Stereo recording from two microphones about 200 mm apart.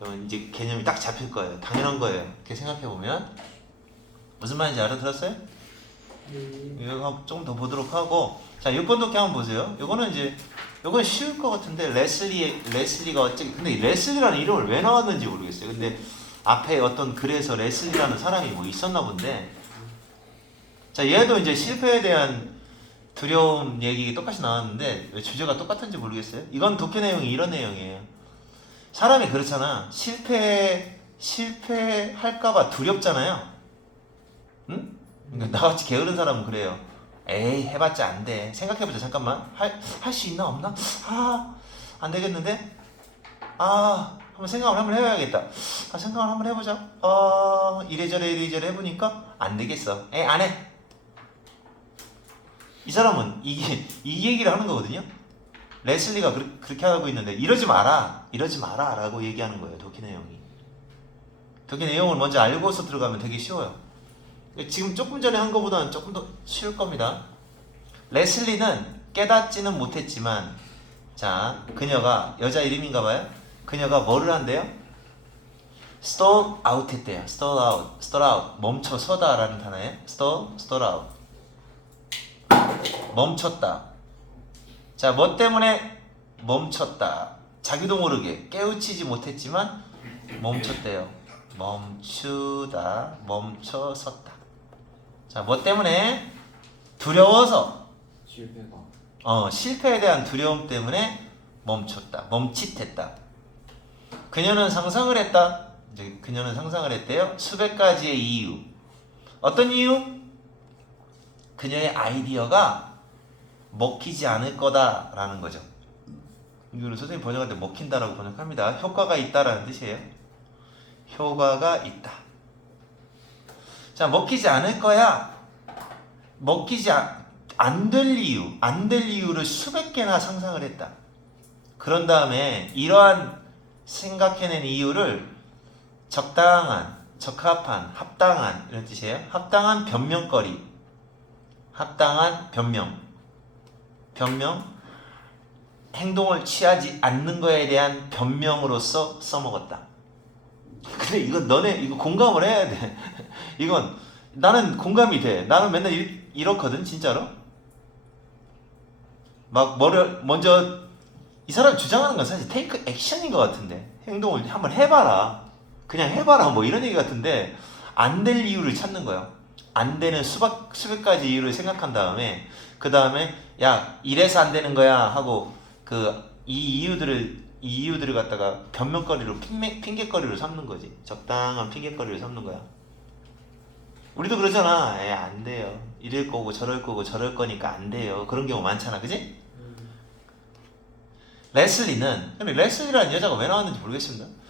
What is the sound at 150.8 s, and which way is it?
A man's voice, 25° right (ahead or behind).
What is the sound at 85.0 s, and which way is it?
Speech, 25° right (ahead or behind).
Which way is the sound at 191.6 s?
25° right (ahead or behind).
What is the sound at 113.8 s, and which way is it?
A man's voice, 25° right (ahead or behind).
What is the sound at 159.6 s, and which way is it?
A man's voice, 25° right (ahead or behind).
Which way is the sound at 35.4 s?
25° right (ahead or behind).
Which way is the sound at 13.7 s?
25° right (ahead or behind).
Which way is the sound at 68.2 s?
20° right (ahead or behind).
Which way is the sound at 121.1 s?
20° right (ahead or behind).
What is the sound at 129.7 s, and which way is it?
A woman's voice, 20° right (ahead or behind).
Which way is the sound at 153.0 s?
20° right (ahead or behind).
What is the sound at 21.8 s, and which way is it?
A man's voice, 25° right (ahead or behind).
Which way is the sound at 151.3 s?
20° right (ahead or behind).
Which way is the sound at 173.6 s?
20° right (ahead or behind).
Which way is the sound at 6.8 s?
25° right (ahead or behind).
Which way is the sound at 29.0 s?
25° right (ahead or behind).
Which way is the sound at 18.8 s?
25° right (ahead or behind).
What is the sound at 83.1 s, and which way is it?
Speech, 20° right (ahead or behind).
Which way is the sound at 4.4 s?
25° right (ahead or behind).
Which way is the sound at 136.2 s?
25° right (ahead or behind).